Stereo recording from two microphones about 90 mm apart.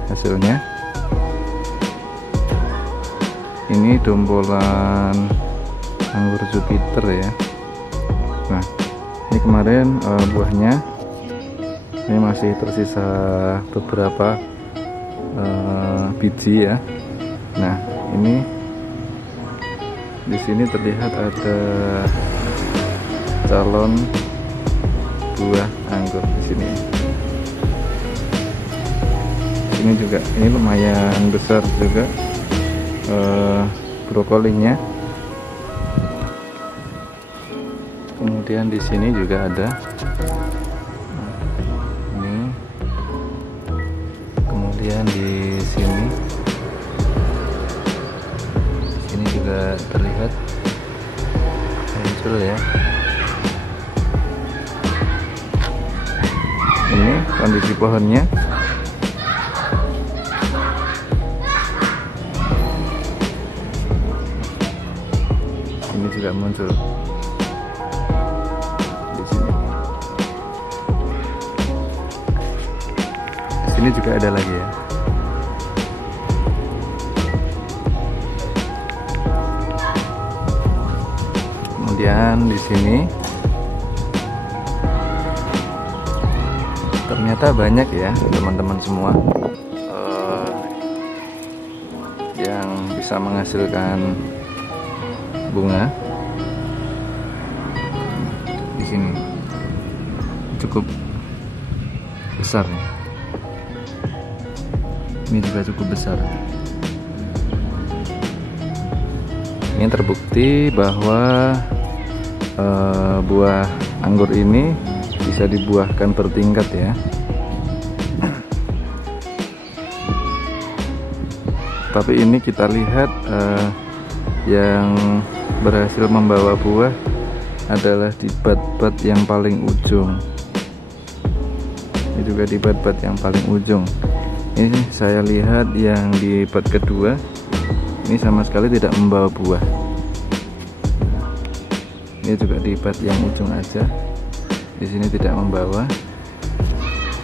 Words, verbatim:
hasilnya. Ini dombolan anggur Jupiter ya. Nah, ini kemarin uh, buahnya ini masih tersisa beberapa uh, biji ya. Nah, ini di sini terlihat ada calon buah anggur di sini. Ini juga ini lumayan besar juga uh, brokolinya. Kemudian di sini juga ada ini. Kemudian di sini ini juga terlihat muncul ya. Ini kondisi pohonnya. Ini juga muncul di sini. Di sini juga ada lagi ya. Kemudian di sini ternyata banyak ya teman-teman semua uh, yang bisa menghasilkan bunga di sini. Cukup besar nih. Ini juga cukup besar. Ini terbukti bahwa uh, buah anggur ini bisa dibuahkan bertingkat ya. Tapi ini kita lihat uh, yang berhasil membawa buah adalah di bat-bat yang paling ujung. Ini juga di bat-bat yang paling ujung. Ini saya lihat yang di bat kedua ini sama sekali tidak membawa buah. Ini juga di bat yang ujung aja. Di sini tidak membawa.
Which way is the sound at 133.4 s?
25° left (ahead or behind).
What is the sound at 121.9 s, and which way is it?
Speech, 25° left (ahead or behind).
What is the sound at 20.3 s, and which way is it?
Speech, 20° left (ahead or behind).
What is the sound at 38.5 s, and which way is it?
Speech, 15° left (ahead or behind).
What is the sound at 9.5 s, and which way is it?
Speech, 20° left (ahead or behind).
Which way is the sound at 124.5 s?
20° left (ahead or behind).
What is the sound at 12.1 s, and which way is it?
Speech, 20° left (ahead or behind).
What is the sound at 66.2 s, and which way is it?
Speech, 25° left (ahead or behind).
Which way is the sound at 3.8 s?
20° left (ahead or behind).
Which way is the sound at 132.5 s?
25° left (ahead or behind).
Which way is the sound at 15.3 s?
30° left (ahead or behind).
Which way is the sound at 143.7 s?
30° left (ahead or behind).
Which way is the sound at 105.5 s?
20° left (ahead or behind).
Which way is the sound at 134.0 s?
30° left (ahead or behind).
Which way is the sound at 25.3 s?
Centre (ahead or behind).